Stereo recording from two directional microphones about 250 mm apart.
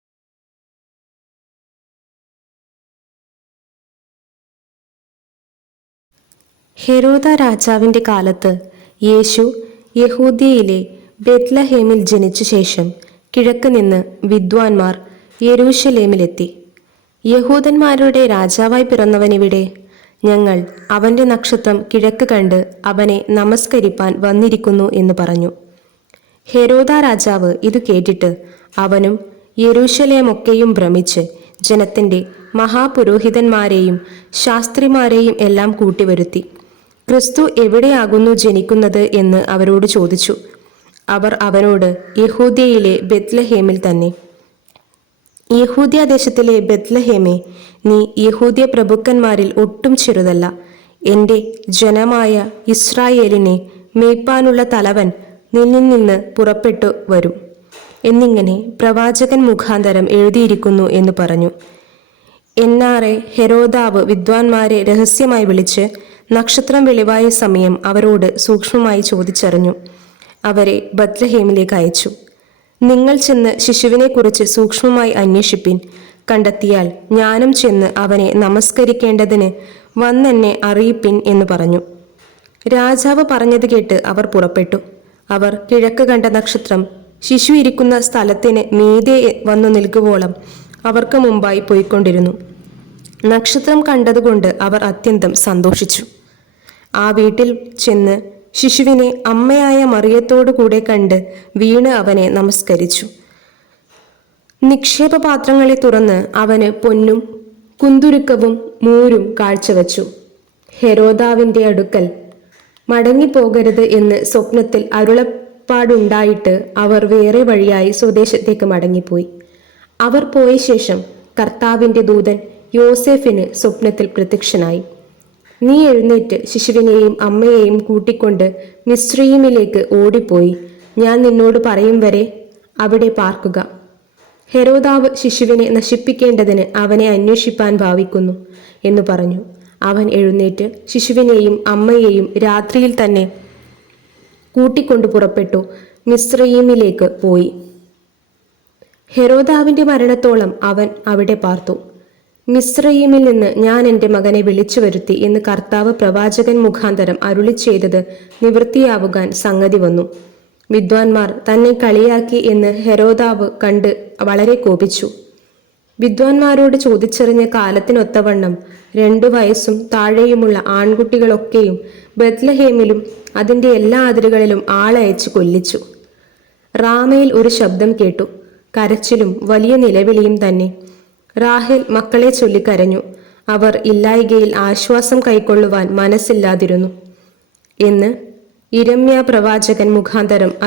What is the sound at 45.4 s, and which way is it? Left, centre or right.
Speech, right.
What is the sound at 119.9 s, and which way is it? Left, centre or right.
Speech, right.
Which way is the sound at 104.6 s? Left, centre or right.
Right.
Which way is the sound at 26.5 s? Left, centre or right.
Right.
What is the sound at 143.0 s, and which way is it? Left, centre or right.
A woman's voice, right.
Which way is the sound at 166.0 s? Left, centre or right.
Right.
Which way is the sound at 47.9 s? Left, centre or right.
Right.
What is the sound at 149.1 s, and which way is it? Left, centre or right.
A woman's voice, right.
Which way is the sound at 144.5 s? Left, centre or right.
Right.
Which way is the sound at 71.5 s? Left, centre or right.
Right.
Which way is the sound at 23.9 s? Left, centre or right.
Right.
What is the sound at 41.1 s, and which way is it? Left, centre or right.
Speech, right.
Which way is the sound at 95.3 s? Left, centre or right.
Right.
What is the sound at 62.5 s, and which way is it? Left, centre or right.
A woman's voice, right.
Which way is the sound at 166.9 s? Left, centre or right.
Right.